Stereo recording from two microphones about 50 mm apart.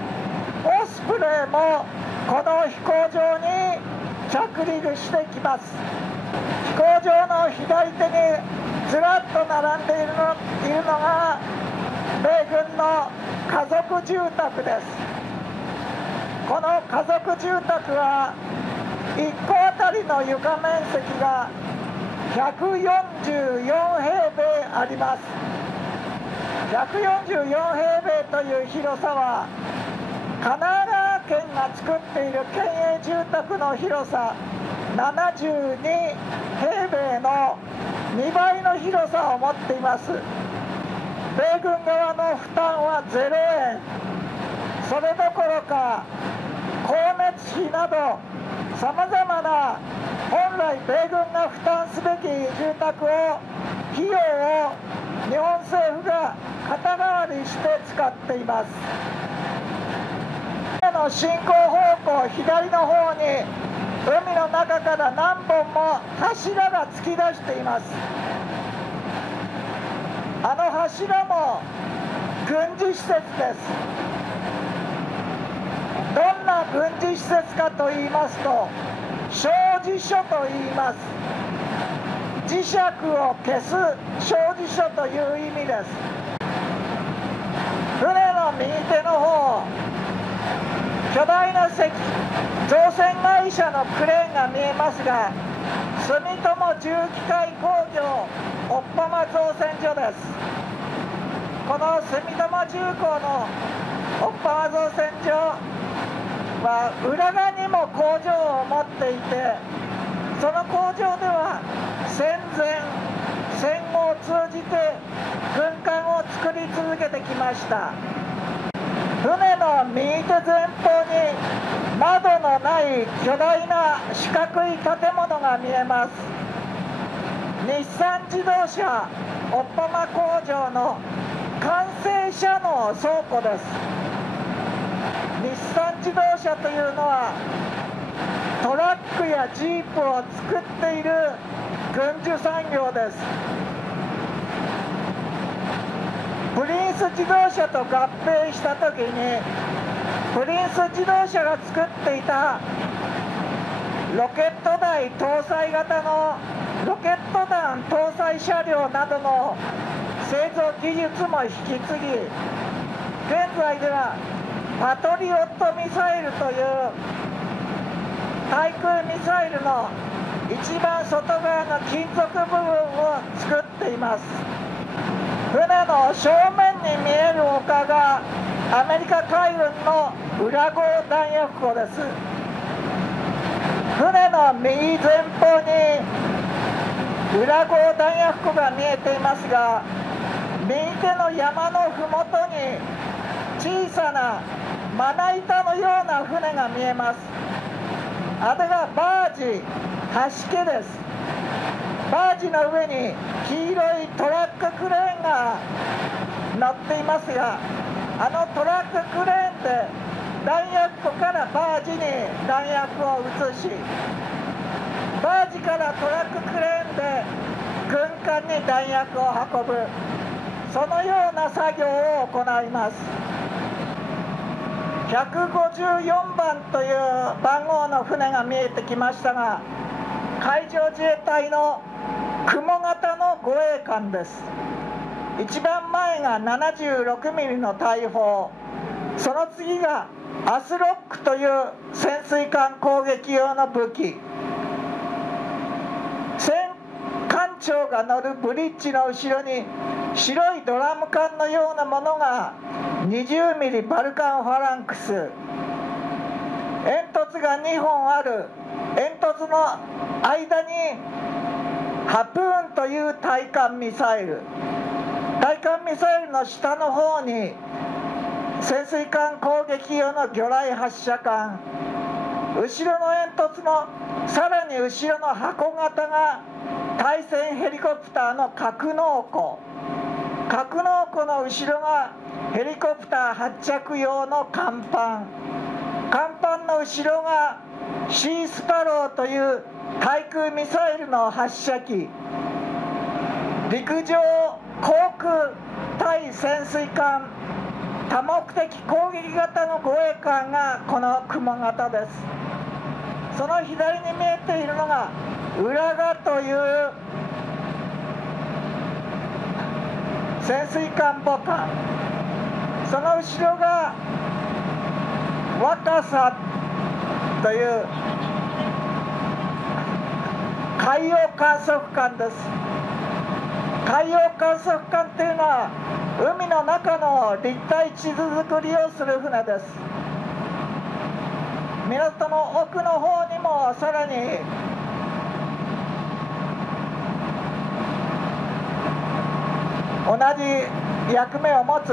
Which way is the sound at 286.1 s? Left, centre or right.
Left.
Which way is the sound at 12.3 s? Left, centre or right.
Left.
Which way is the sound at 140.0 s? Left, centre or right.
Left.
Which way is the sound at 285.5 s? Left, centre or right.
Centre.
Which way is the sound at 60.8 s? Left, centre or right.
Left.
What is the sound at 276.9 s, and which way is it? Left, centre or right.
A woman's voice, left.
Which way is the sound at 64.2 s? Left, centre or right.
Centre.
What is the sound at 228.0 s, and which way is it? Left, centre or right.
Speech, left.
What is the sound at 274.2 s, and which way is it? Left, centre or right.
A man's voice, left.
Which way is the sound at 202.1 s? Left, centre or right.
Left.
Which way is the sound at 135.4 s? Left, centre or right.
Left.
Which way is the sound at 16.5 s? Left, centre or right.
Left.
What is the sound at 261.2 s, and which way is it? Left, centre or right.
Vehicle, centre.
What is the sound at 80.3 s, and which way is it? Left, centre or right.
Speech, left.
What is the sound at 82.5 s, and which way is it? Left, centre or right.
Speech, left.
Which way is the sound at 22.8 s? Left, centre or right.
Left.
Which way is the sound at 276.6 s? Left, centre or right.
Centre.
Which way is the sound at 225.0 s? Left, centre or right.
Left.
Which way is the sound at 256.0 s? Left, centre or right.
Centre.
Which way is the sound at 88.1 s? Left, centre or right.
Left.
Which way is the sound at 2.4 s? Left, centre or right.
Left.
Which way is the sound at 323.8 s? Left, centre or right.
Left.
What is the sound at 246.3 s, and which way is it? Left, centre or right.
Vehicle, left.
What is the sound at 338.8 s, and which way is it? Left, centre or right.
Vehicle, centre.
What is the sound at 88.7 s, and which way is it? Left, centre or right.
Speech, left.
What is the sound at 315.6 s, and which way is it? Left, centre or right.
Speech, left.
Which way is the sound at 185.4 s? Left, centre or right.
Left.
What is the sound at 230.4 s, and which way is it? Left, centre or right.
Speech, left.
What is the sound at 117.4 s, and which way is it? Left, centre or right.
Speech, left.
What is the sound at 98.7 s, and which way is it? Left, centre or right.
Vehicle, left.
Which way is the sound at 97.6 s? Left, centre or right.
Centre.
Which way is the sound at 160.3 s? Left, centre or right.
Left.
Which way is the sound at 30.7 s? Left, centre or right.
Left.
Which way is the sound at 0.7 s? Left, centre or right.
Left.